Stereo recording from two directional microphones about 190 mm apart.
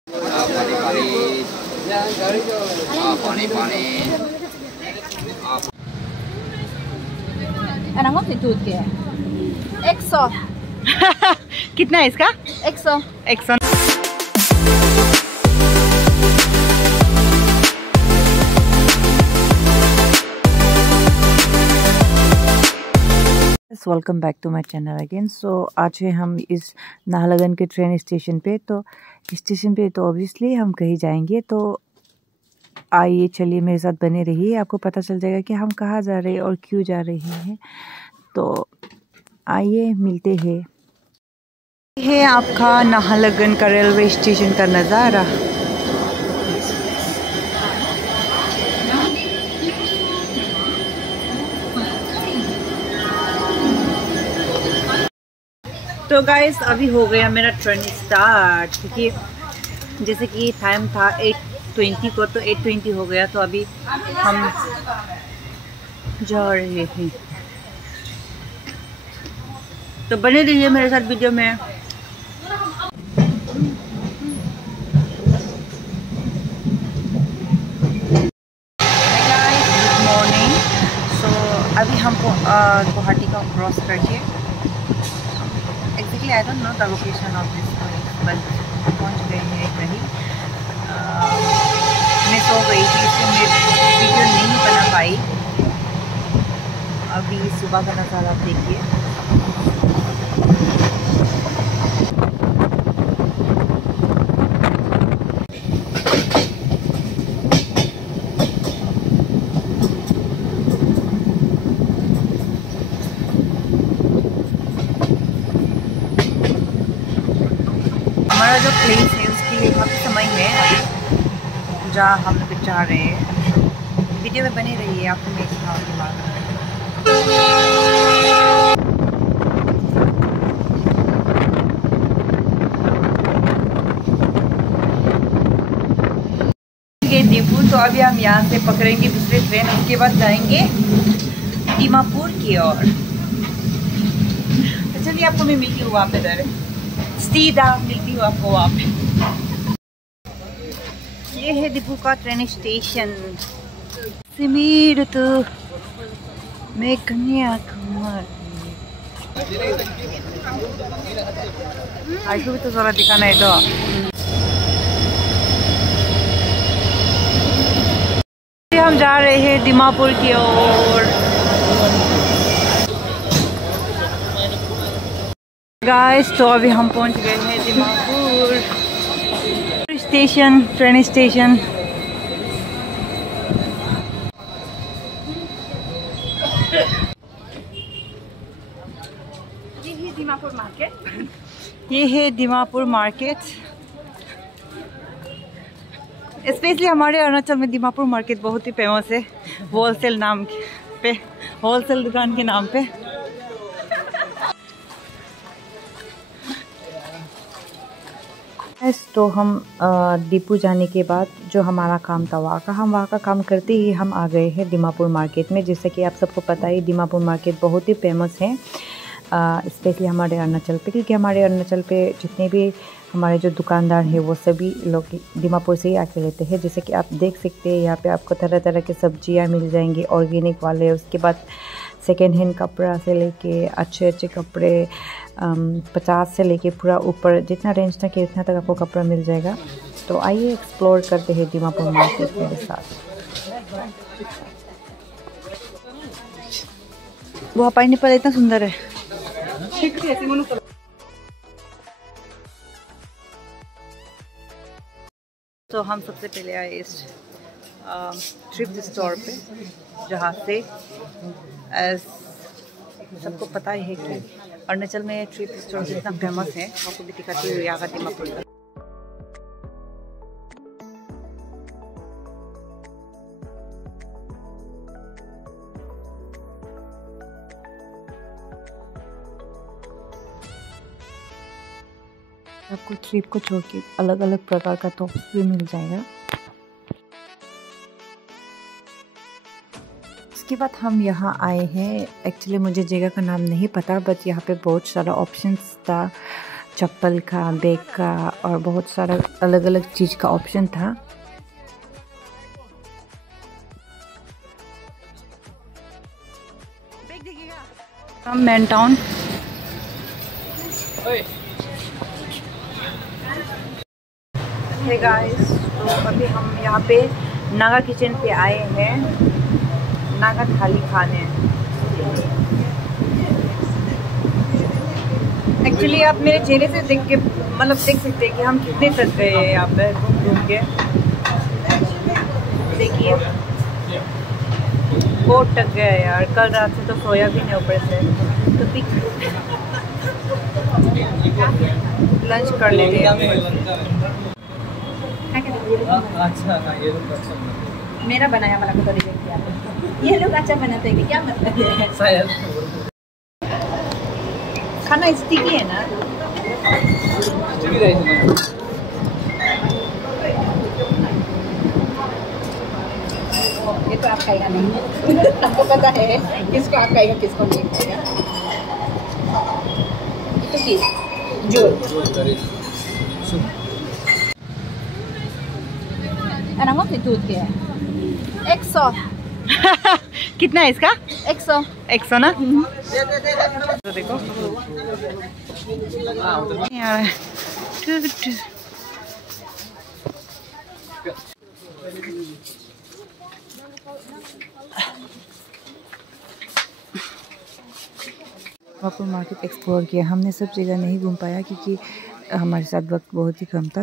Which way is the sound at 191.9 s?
25° left (ahead or behind).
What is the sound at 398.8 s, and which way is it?
Speech, 25° right (ahead or behind).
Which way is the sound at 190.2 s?
25° right (ahead or behind).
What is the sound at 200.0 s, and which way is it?
Speech, 5° left (ahead or behind).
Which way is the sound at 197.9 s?
10° left (ahead or behind).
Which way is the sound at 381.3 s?
5° left (ahead or behind).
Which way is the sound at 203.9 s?
60° left (ahead or behind).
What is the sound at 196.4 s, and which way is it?
Speech, 10° left (ahead or behind).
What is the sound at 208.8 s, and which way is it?
Speech, 10° right (ahead or behind).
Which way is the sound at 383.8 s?
Centre (ahead or behind).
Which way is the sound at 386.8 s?
5° left (ahead or behind).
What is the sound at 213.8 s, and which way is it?
Speech, centre (ahead or behind).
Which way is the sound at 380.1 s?
Centre (ahead or behind).